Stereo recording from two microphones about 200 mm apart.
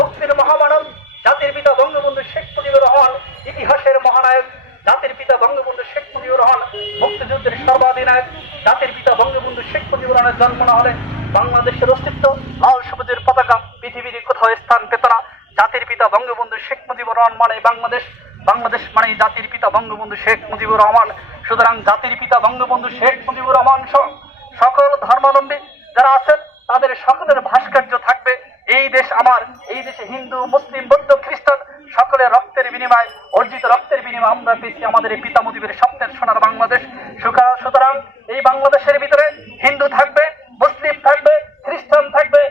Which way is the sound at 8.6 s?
50° left (ahead or behind).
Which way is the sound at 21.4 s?
20° right (ahead or behind).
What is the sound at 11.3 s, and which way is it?
Speech, 55° left (ahead or behind).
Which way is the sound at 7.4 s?
50° left (ahead or behind).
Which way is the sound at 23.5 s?
15° right (ahead or behind).